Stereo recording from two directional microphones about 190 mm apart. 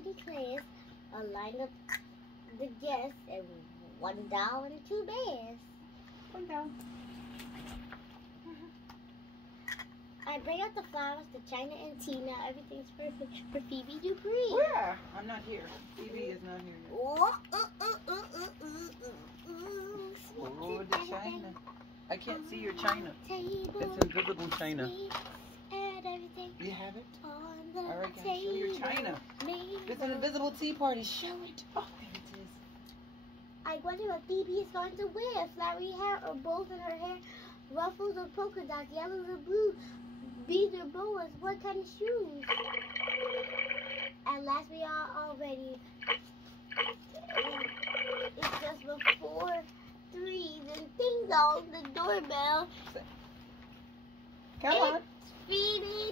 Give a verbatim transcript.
The place, I lined up the guests, and one doll and two bears. One doll. I bring out the flowers to China and Tina. Everything's perfect for Phoebe Dupree. Where? I'm not here. Phoebe is not here yet. Oh, uh, uh, uh, uh, uh, uh, oh the China. I can't see your China. It's invisible China. And everything. You have it? On the All right, guys, show your China. It's an invisible tea party. Show it. Oh, there it is. I wonder what Phoebe is going to wear. Flowery hair or both in her hair. Ruffles or polka dots. Yellow or blue. Beads or boas. What kind of shoes? At last we are all ready. It's just before three. Then ding dong, the doorbell. Come on. It's Phoebe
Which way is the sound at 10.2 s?
30° left (ahead or behind).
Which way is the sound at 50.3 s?
15° left (ahead or behind).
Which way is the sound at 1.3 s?
25° left (ahead or behind).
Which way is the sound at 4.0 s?
25° left (ahead or behind).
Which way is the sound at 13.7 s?
30° left (ahead or behind).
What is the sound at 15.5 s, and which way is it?
Speech, 20° right (ahead or behind).